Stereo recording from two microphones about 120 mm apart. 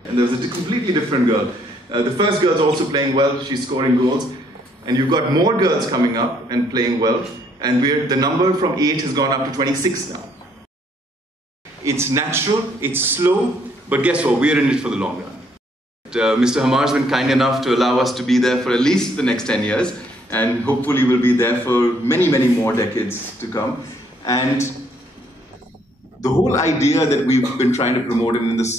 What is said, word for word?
And there's a completely different girl. Uh, the first girl's also playing well, she's scoring goals. And you've got more girls coming up and playing well. And we're, the number from eight has gone up to twenty-six now. It's natural, it's slow, but guess what? We're in it for the long run. Uh, Mister Hamar's been kind enough to allow us to be there for at least the next ten years. And hopefully we'll be there for many, many more decades to come. And the whole idea that we've been trying to promote in this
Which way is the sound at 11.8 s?
25° right (ahead or behind).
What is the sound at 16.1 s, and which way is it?
Speech, 5° right (ahead or behind).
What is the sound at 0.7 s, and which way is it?
A man's voice, 35° right (ahead or behind).